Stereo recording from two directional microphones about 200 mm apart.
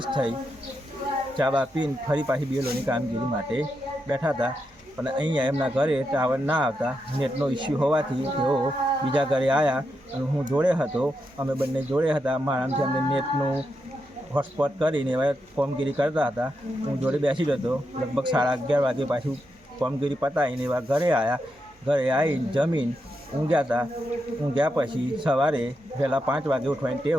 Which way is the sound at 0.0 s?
25° right (ahead or behind).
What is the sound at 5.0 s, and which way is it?
Speech, 25° right (ahead or behind).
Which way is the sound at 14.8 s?
25° right (ahead or behind).